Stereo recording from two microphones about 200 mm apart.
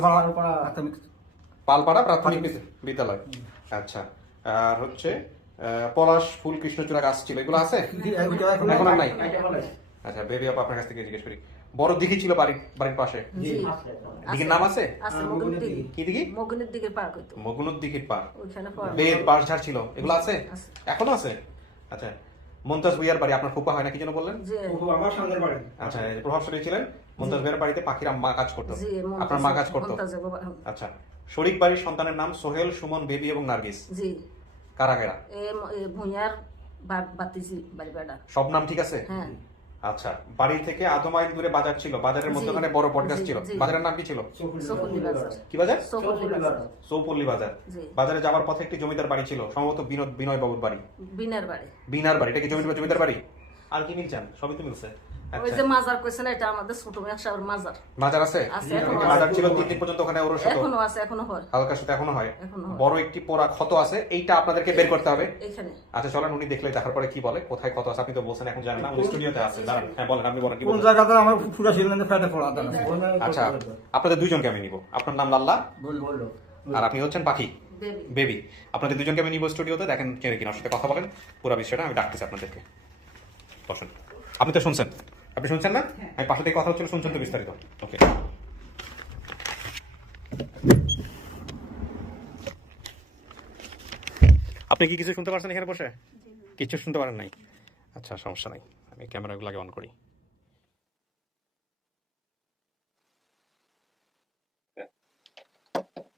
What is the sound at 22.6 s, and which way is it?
Speech, 20° left (ahead or behind).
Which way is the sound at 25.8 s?
20° left (ahead or behind).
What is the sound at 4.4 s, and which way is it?
Speech, 20° left (ahead or behind).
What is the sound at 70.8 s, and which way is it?
Speech, 5° left (ahead or behind).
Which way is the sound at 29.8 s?
Centre (ahead or behind).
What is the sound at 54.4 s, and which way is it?
A man's voice, 25° left (ahead or behind).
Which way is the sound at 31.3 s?
20° left (ahead or behind).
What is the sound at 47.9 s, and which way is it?
A man's voice, 20° left (ahead or behind).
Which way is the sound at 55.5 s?
Centre (ahead or behind).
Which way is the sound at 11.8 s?
20° left (ahead or behind).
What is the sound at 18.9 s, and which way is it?
Speech, 20° left (ahead or behind).